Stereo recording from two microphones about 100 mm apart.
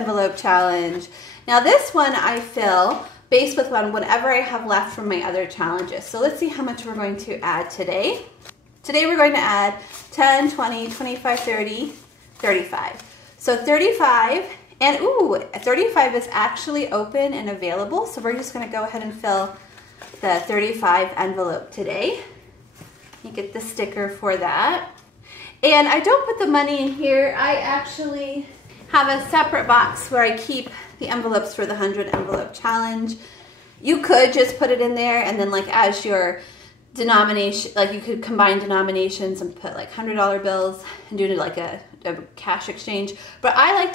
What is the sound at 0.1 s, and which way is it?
A woman's voice, 30° left (ahead or behind).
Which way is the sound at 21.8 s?
5° left (ahead or behind).